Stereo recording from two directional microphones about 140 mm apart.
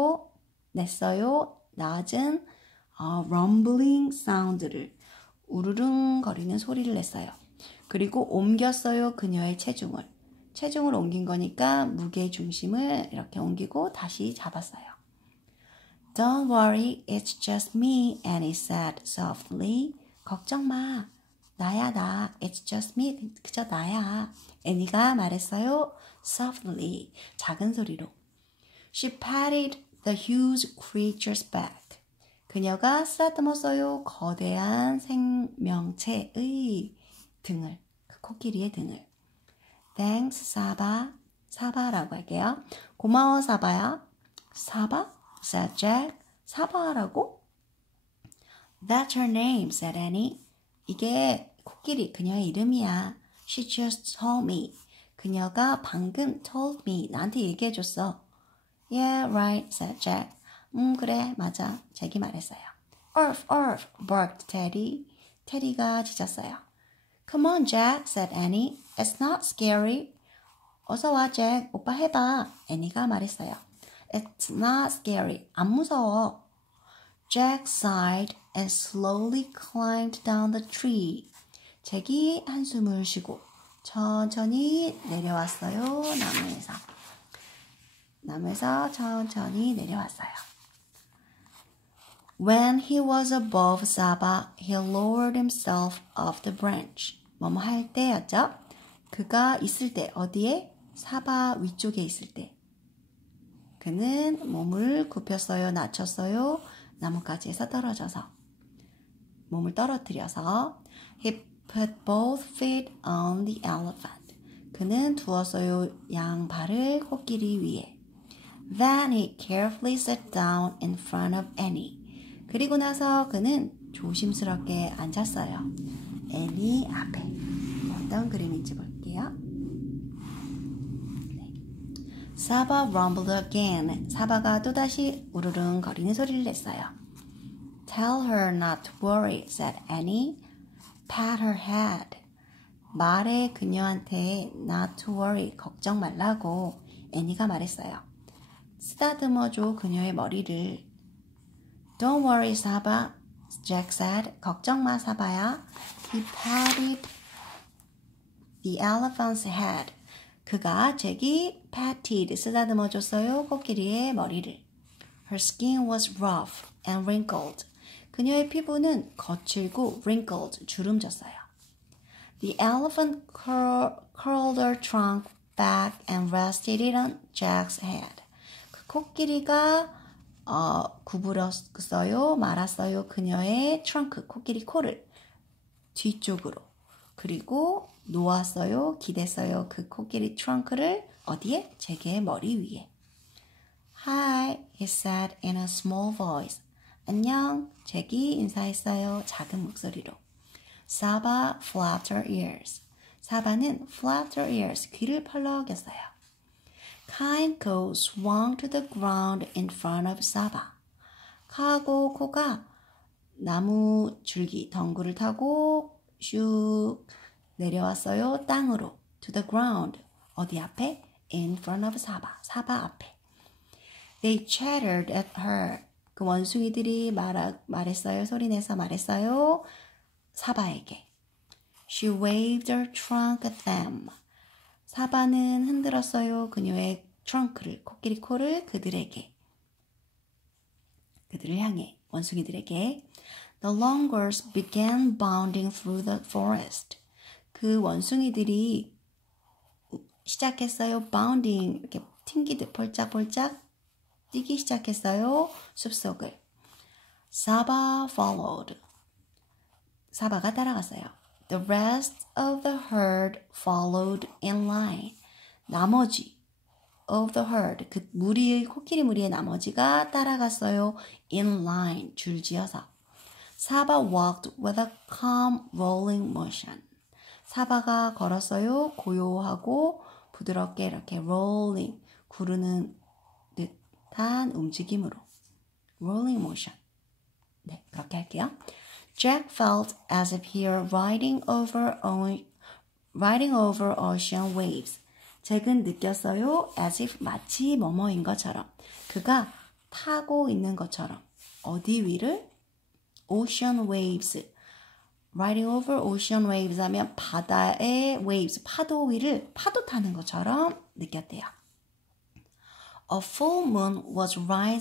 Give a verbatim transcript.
냈어요. 낮은 어, rumbling 사운드를 우르릉거리는 소리를 냈어요. 그리고 옮겼어요. 그녀의 체중을. 체중을 옮긴 거니까 무게 중심을 이렇게 옮기고 다시 잡았어요. Don't worry, it's just me, Annie said softly. 걱정 마. 나야 나. It's just me. 그저 나야. 애니가 말했어요. Softly. 작은 소리로. She patted the huge creature's back. 그녀가 쓰다듬었어요. 거대한 생명체의 등을. 그 코끼리의 등을. Thanks, 사바. 사바라고 할게요. 고마워, 사바야. 사바? said Jack. 사바라고? That's her name, said Annie. 이게 코끼리 그녀의 이름이야. She just told me. 그녀가 방금 told me. 나한테 얘기해줬어. Yeah, right, said Jack. 음, 그래, 맞아. 잭이 말했어요. Urf, urf, barked Teddy. 테디가 짖었어요. Come on, Jack, said Annie. It's not scary. 어서 와, 잭. 오빠 해봐. 애니가 말했어요. It's not scary. 안 무서워. Jack sighed and slowly climbed down the tree. 잭이 한숨을 쉬고 천천히 내려왔어요. 나무에서. 나무에서 천천히 내려왔어요. When he was above Saba, he lowered himself off the branch. 뭐뭐 할 때였죠? 그가 있을 때, 어디에? 사바 위쪽에 있을 때. 그는 몸을 굽혔어요. 낮췄어요. 나뭇가지에서 떨어져서. 몸을 떨어뜨려서 He put both feet on the elephant. 그는 두었어요. 양발을 코끼리 위에. Then he carefully sat down in front of Annie. 그리고 나서 그는 조심스럽게 앉았어요. 애니 앞에. 어떤 그림인지 볼게요. 네. 사바 rumbled again. 사바가 또다시 우르릉 거리는 소리를 냈어요. Tell her not to worry, said Annie. Pat her head. 말해 그녀한테 not to worry, 걱정 말라고 애니가 말했어요. 쓰다듬어줘 그녀의 머리를. Don't worry, 사바, Jack said. 걱정 마, 사바야. He patted The elephant's head. 그가 잭이 patted, 쓰다듬어줬어요. 코끼리의 머리를. Her skin was rough and wrinkled. 그녀의 피부는 거칠고 wrinkled, 주름졌어요. The elephant cur- curled her trunk back and rested it on Jack's head. 그 코끼리가 어, 구부렸어요, 말았어요. 그녀의 트렁크, 코끼리 코를 뒤쪽으로. 그리고 놓았어요, 기댔어요. 그 코끼리 트렁크를 어디에? 잭의 머리 위에. Hi, he said in a small voice. 안녕, 잭이 인사했어요. 작은 목소리로. Saba flapped her ears. 사바는 flapped her ears, 귀를 펄럭였어요. Kaiko swung to the ground in front of Saba. 카고 코가 나무 줄기, 덩굴을 타고 슉 내려왔어요. 땅으로. To the ground. 어디 앞에? In front of Saba. 사바 앞에. They chattered at her. 그 원숭이들이 말하, 말했어요. 소리내서 말했어요. 사바에게. She waved her trunk at them. 사바는 흔들었어요. 그녀의 트렁크를, 코끼리 코를 그들에게. 그들을 향해, 원숭이들에게. The longours began bounding through the forest. 그 원숭이들이 시작했어요. bounding, 이렇게 튕기듯 폴짝폴짝 뛰기 시작했어요. 숲속을. Saba followed. 사바가 따라갔어요. The rest of the herd followed in line. 나머지 of the herd, 그 무리의, 코끼리 무리의 나머지가 따라갔어요. In line, 줄지어서. Saba walked with a calm rolling motion. 사바가 걸었어요. 고요하고 부드럽게 이렇게 rolling, 구르는 듯한 움직임으로. rolling motion. 네, 그렇게 할게요. Jack felt as if he were riding over, riding over ocean waves. 잭은 느꼈어요. as if 마치 뭐뭐인 것처럼. 그가 타고 있는 것처럼. 어디 위를? ocean waves. riding over ocean waves 하면 바다의 waves, 파도 위를 파도 타는 것처럼 느꼈대요. A full moon was rising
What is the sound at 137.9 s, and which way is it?
Speech, 35° left (ahead or behind).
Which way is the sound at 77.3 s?
35° left (ahead or behind).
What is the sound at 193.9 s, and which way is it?
Speech, 40° left (ahead or behind).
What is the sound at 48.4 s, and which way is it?
A woman's voice, 40° left (ahead or behind).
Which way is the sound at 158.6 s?
25° left (ahead or behind).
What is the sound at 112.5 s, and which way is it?
Speech, 35° left (ahead or behind).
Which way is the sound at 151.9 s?
35° left (ahead or behind).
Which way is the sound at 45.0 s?
40° left (ahead or behind).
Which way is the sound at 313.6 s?
45° left (ahead or behind).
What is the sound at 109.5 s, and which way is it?
Speech, 40° left (ahead or behind).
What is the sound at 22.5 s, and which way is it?
A woman's voice, 35° left (ahead or behind).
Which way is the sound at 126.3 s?
25° left (ahead or behind).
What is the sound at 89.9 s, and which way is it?
Whispering, 30° left (ahead or behind).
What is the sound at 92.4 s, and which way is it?
Speech, 35° left (ahead or behind).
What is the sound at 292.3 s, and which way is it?
Speech, 40° left (ahead or behind).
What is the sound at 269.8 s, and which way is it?
Speech, 40° left (ahead or behind).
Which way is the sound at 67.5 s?
35° left (ahead or behind).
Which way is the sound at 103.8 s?
35° left (ahead or behind).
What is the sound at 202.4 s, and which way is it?
Speech, 40° left (ahead or behind).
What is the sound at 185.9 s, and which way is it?
Speech, 35° left (ahead or behind).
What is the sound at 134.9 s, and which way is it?
Speech, 35° left (ahead or behind).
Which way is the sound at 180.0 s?
35° left (ahead or behind).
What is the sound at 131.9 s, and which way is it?
Speech, 35° left (ahead or behind).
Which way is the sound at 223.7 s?
40° left (ahead or behind).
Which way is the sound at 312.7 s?
45° left (ahead or behind).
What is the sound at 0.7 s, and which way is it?
Speech, 35° left (ahead or behind).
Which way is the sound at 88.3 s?
25° left (ahead or behind).